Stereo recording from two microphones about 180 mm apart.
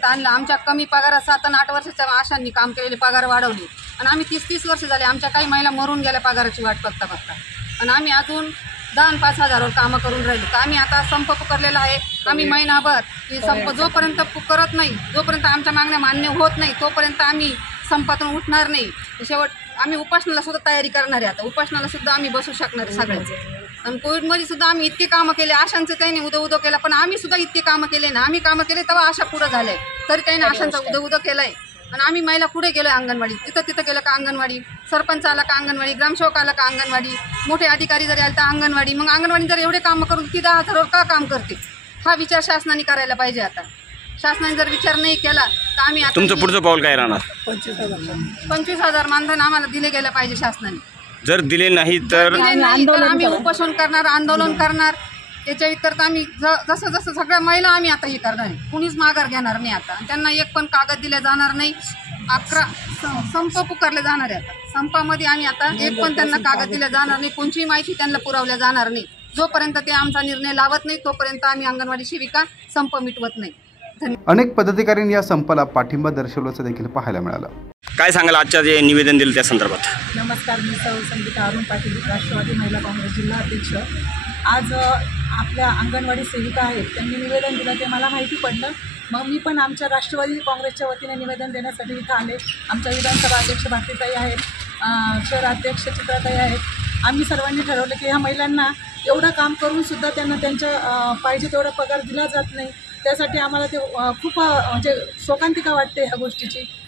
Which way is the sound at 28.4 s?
5° left (ahead or behind).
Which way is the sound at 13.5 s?
35° left (ahead or behind).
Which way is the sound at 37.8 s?
30° left (ahead or behind).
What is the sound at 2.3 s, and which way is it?
A woman's voice, 30° left (ahead or behind).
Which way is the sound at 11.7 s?
10° left (ahead or behind).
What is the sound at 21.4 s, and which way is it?
Speech, 10° left (ahead or behind).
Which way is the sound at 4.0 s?
35° left (ahead or behind).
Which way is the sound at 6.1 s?
10° left (ahead or behind).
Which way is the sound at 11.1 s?
35° left (ahead or behind).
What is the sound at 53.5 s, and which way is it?
A woman's voice, 5° left (ahead or behind).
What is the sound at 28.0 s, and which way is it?
A woman's voice, 30° left (ahead or behind).